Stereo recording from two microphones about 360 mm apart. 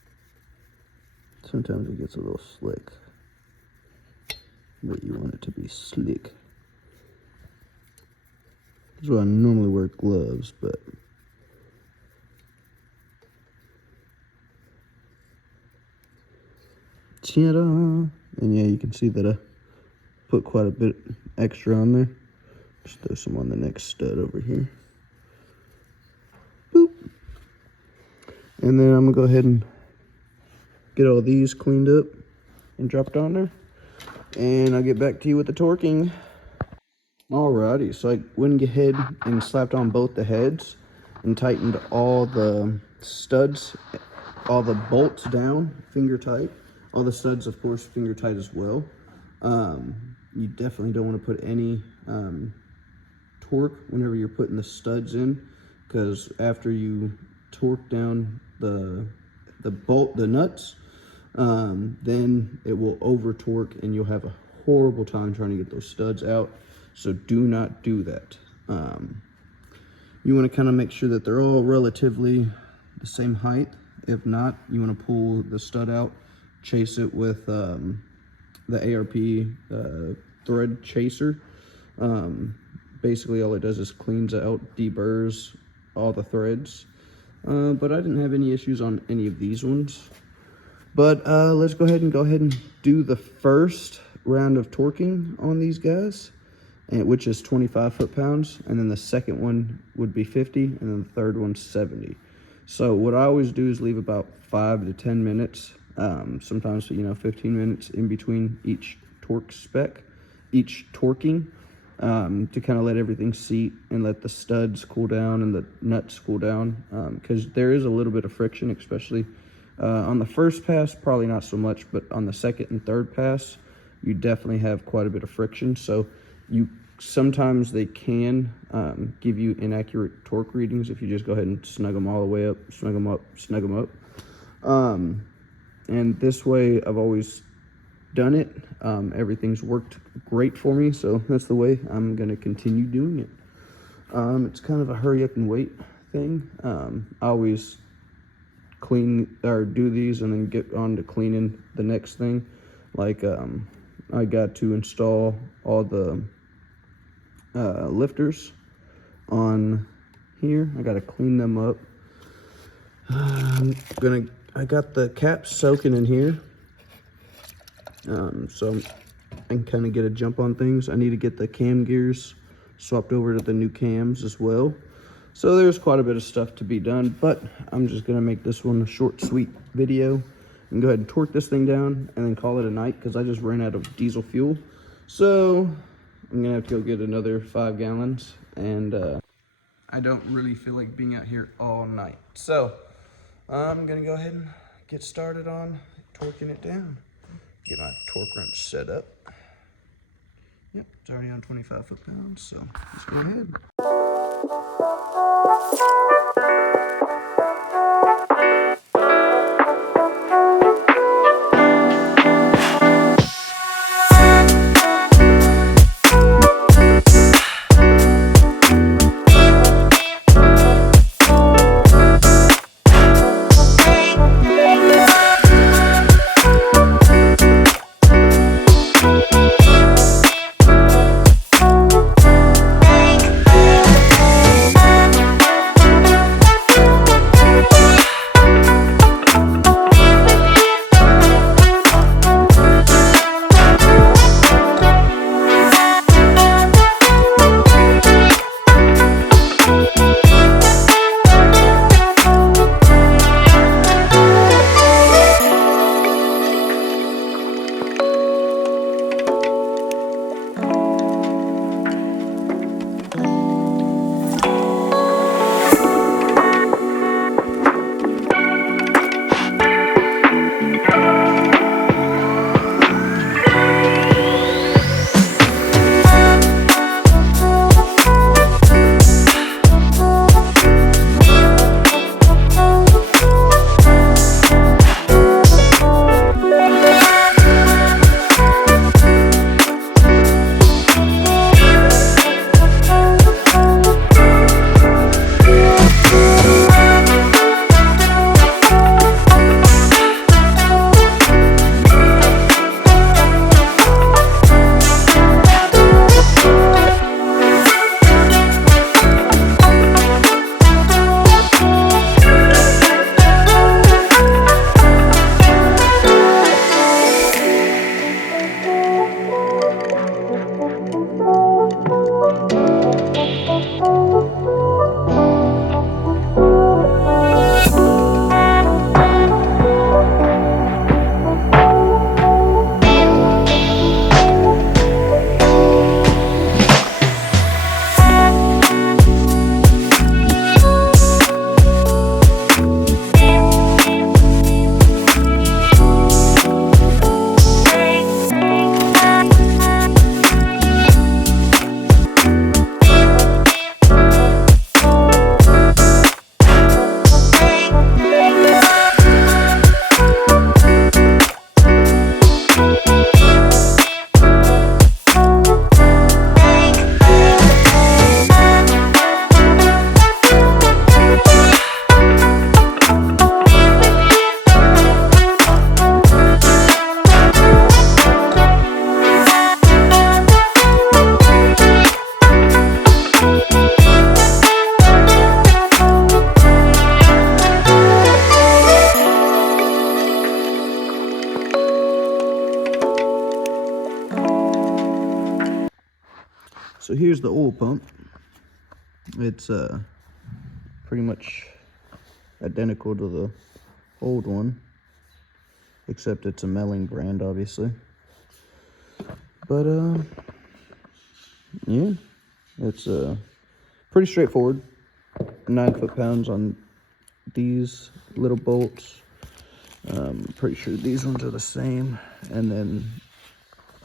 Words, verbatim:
Sometimes it gets a little slick, but you want it to be slick. That's why I normally wear gloves, but ta-da! And yeah, you can see that I put quite a bit extra on there. Just throw some on the next stud over here. Boop. And then I'm gonna go ahead and get all these cleaned up and dropped on there. And I'll get back to you with the torquing. Alrighty, so I went ahead and slapped on both the heads and tightened all the studs, all the bolts down, finger tight. All the studs, of course, finger tight as well. Um, you definitely don't want to put any um, torque whenever you're putting the studs in, because after you torque down the the bolt, the nuts, um, then it will over torque and you'll have a horrible time trying to get those studs out. So do not do that. Um, you want to kind of make sure that they're all relatively the same height. If not, you want to pull the stud out, chase it with um, the A R P uh, thread chaser. Um, basically all it does is cleans out, deburrs all the threads. Uh, but I didn't have any issues on any of these ones. But uh, let's go ahead and go ahead and do the first round of torquing on these guys, and which is twenty-five foot-pounds, and then the second one would be fifty, and then the third one seventy. So what I always do is leave about five to ten minutes, um, sometimes, you know, fifteen minutes in between each torque spec, each torquing, um, to kind of let everything seat and let the studs cool down and the nuts cool down, because um, there is a little bit of friction, especially uh, on the first pass, probably not so much, but on the second and third pass, you definitely have quite a bit of friction. So you sometimes they can um, give you inaccurate torque readings if you just go ahead and snug them all the way up, snug them up, snug them up. Um, and this way I've always done it. Um, everything's worked great for me, so that's the way I'm going to continue doing it. Um, it's kind of a hurry up and wait thing. Um, I always clean or do these and then get on to cleaning the next thing. Like um, I got to install all the uh, lifters on here. I got to clean them up. I'm gonna. I got the caps soaking in here, um, so I can kind of get a jump on things. I need to get the cam gears swapped over to the new cams as well. So there's quite a bit of stuff to be done, but I'm just gonna make this one a short, sweet video and go ahead and torque this thing down and then call it a night, because I just ran out of diesel fuel. So I'm gonna have to go get another five gallons, and uh, I don't really feel like being out here all night. So I'm gonna go ahead and get started on torquing it down. Get my torque wrench set up. Yep, it's already on twenty-five foot-pounds, so let's go ahead. So here's the oil pump. It's uh, pretty much identical to the old one, except it's a Melling brand, obviously. But uh, yeah, it's uh, pretty straightforward. Nine foot-pounds on these little bolts. Um, pretty sure these ones are the same. And then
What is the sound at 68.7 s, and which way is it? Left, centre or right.
Speech, right.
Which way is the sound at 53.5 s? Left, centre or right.
Right.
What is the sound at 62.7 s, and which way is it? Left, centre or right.
Speech, right.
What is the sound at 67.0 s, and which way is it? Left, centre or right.
Speech, centre.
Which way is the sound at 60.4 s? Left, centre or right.
Centre.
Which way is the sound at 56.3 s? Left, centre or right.
Right.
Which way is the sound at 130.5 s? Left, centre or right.
Centre.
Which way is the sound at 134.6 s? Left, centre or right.
Centre.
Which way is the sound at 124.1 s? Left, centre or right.
Centre.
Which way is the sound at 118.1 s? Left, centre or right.
Centre.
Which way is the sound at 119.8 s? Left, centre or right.
Centre.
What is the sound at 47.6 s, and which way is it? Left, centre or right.
Speech, right.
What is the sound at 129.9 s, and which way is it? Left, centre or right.
Speech, right.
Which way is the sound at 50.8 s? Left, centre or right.
Right.